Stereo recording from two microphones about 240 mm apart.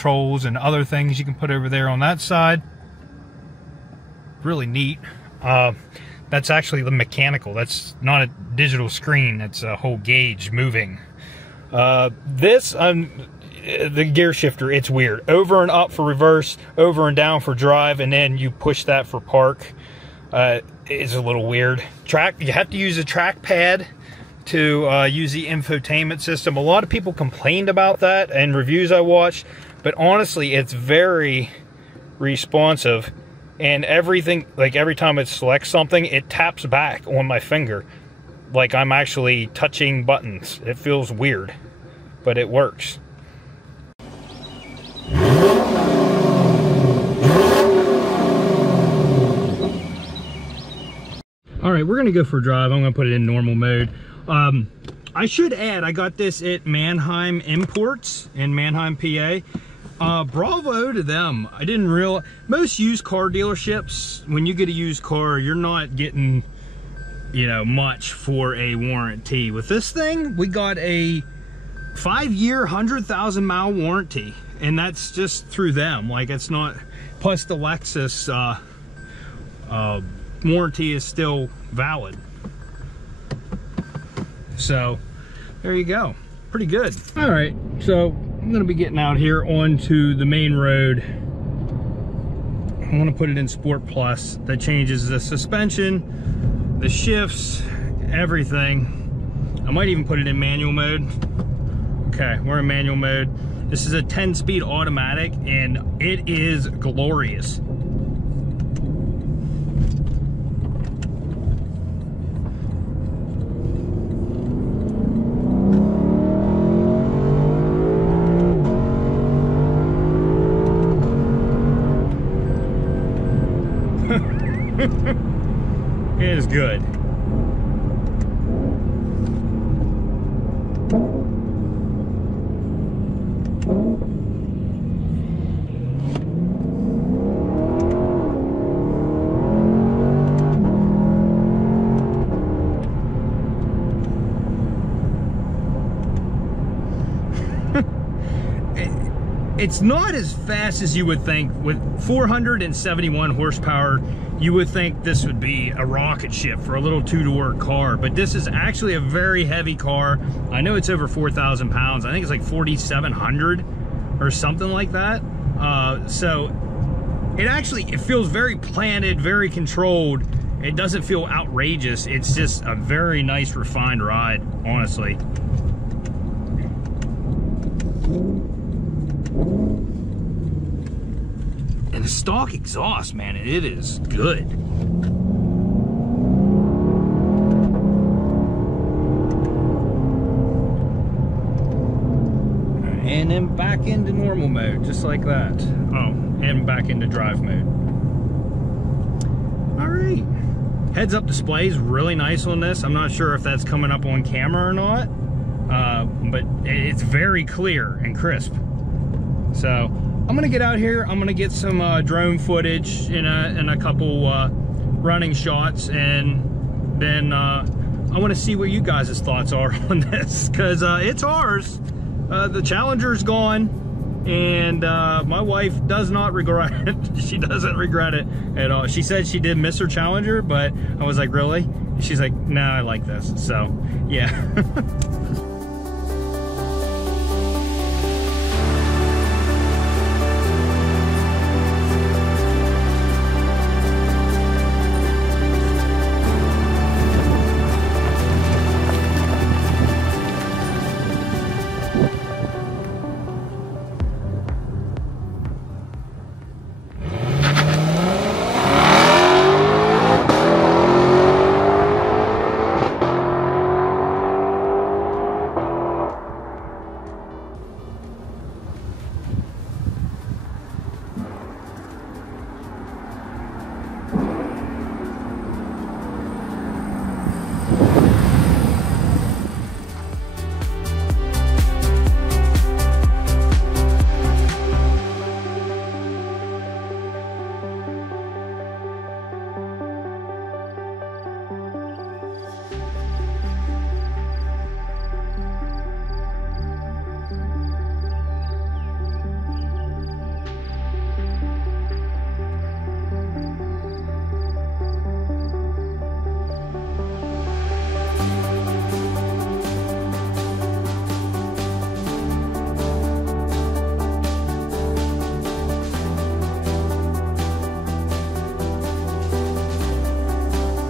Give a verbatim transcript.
controls and other things you can put over there on that side. Really neat. Uh, that's actually the mechanical. That's not a digital screen. That's a whole gauge moving. Uh, this, um, the gear shifter, it's weird. Over and up for reverse, over and down for drive, and then you push that for park. Uh, it's a little weird. Track, you have to use a trackpad to uh, use the infotainment system. A lot of people complained about that in reviews I watched, but honestly, it's very responsive. And everything, like every time it selects something, it taps back on my finger. Like I'm actually touching buttons. It feels weird, but it works. Alright, we're going to go for a drive. I'm going to put it in normal mode. Um, I should add, I got this at Mannheim Imports in Mannheim, P A. Uh, bravo to them. I didn't realize, most used car dealerships, when you get a used car, you're not getting, you know, much for a warranty. With this thing, we got a five-year, one hundred thousand mile warranty, and that's just through them. Like, it's not, plus the Lexus uh, uh, warranty is still valid. So, there you go. Pretty good. All right, so I'm gonna be getting out here onto the main road. I want to put it in Sport Plus. That changes the suspension, the shifts, everything. I might even put it in manual mode. Okay, we're in manual mode. This is a ten speed automatic and it is glorious. It is good. It's not as fast as you would think. With four hundred seventy-one horsepower, you would think this would be a rocket ship for a little two-door car, but this is actually a very heavy car. I know it's over four thousand pounds. I think it's like forty-seven hundred or something like that. Uh, so it actually, it feels very planted, very controlled. It doesn't feel outrageous. It's just a very nice, refined ride, honestly. And the stock exhaust, man, it is good. And then back into normal mode, just like that. Oh, and back into drive mode. All right. Heads up display is really nice on this. I'm not sure if that's coming up on camera or not, uh, but it's very clear and crisp. So I'm gonna get out here. I'm gonna get some uh, drone footage in a, in a couple uh, running shots, and then uh, I want to see what you guys' thoughts are on this, because uh, it's ours. Uh, the Challenger's gone, and uh, my wife does not regret it. She doesn't regret it at all. She said she did miss her Challenger, but I was like, really? She's like, nah, I like this. So, yeah.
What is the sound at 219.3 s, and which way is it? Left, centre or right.
Speech, right.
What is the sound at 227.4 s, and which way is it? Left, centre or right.
Speech, right.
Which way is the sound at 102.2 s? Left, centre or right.
Right.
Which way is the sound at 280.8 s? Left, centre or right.
Centre.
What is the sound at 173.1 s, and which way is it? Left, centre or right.
Speech, right.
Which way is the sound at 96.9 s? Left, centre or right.
Right.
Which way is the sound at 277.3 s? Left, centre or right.
Centre.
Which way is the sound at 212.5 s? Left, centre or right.
Right.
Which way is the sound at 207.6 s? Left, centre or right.
Right.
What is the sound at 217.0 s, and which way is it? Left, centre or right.
Speech, right.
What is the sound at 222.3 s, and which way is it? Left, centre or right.
Speech, right.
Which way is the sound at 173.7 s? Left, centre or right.
Right.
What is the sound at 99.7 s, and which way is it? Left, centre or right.
Speech, right.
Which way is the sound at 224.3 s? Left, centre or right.
Right.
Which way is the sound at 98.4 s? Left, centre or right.
Right.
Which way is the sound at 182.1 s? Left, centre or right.
Right.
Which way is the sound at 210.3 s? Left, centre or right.
Right.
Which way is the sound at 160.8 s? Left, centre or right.
Right.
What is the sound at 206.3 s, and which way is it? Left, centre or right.
Speech, right.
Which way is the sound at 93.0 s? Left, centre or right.
Right.